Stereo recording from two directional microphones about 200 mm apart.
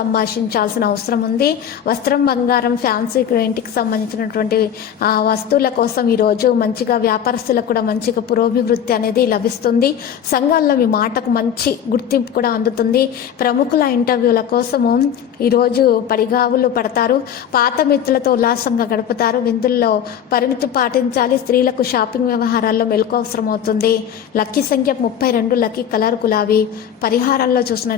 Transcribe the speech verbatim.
సంభాషించాల్సిన అవసరం ఉంది. వస్త్రం, బంగారం, ఫ్యాన్సీ ఇంటికి సంబంధించినటువంటి వస్తువుల కోసం ఈరోజు మంచిగా వ్యాపారస్తులకు కూడా మంచిగా పురోభివృద్ధి అనేది లభిస్తుంది. సంఘాల్లో మీ మాటకు మంచి గుర్తింపు కూడా అందుతుంది. ప్రముఖుల ఇంటర్వ్యూల కోసము ఈరోజు పడిగావులు పడతారు. పాత మిత్రులతో ఉల్లాసంగా గడుపుతారు. విందుల్లో పరిమితి పాటించాలి. స్త్రీలకు షాపింగ్ వ్యవహారాల్లో మెలకు అవసరం అవుతుంది. లక్కీ సంఖ్య ముప్పై రెండు, లక్కీ కలర్ గులాబీ. పరిహారాల్లో చూసిన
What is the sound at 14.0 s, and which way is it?
A woman's voice, 50° left (ahead or behind).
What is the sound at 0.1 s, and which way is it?
A woman's voice, 50° left (ahead or behind).